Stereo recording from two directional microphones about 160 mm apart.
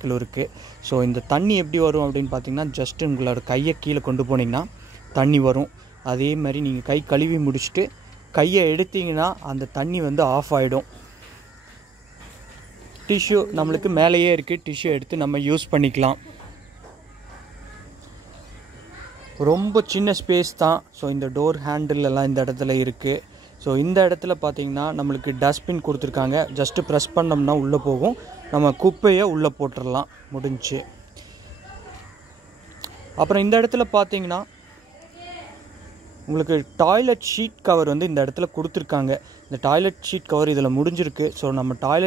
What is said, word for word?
நாட்களும் இருக்குது. ஸோ இந்த தண்ணி எப்படி வரும் அப்படின்னு பார்த்திங்கன்னா, ஜஸ்ட்டு உங்களோட கையை கீழே கொண்டு போனீங்கன்னா தண்ணி வரும். அதே மாதிரி நீங்கள் கை கழுவி முடிச்சுட்டு கையை எடுத்திங்கன்னா அந்த தண்ணி வந்து ஆஃப் ஆகிடும். டிஷ்யூ நம்மளுக்கு மேலேயே இருக்குது, டிஷ்யூ எடுத்து நம்ம யூஸ் பண்ணிக்கலாம். ரொம்ப சின்ன ஸ்பேஸ் தான். ஸோ இந்த டோர் ஹேண்டில் எல்லாம் இந்த இடத்துல இருக்குது. ஸோ இந்த இடத்துல பார்த்திங்கன்னா நம்மளுக்கு டஸ்ட்பின் கொடுத்துருக்காங்க. ஜஸ்ட்டு ப்ரெஸ் பண்ணோம்னா உள்ளே போகும், நம்ம குப்பையை உள்ளே போட்டுடலாம், முடிஞ்சு. அப்புறம் இந்த இடத்துல பார்த்திங்கன்னா உங்களுக்கு டாய்லெட் ஷீட் கவர் வந்து இந்த இடத்துல கொடுத்துருக்காங்க. இந்த டாய்லெட் ஷீட் கவர் இதில் முடிஞ்சிருக்கு. ஸோ நம்ம டாய்லெட்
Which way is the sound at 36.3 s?
20° right (ahead or behind).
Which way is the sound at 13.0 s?
20° right (ahead or behind).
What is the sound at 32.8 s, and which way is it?
A man's voice, 25° right (ahead or behind).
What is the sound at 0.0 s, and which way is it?
Speech, 20° right (ahead or behind).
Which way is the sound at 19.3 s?
20° right (ahead or behind).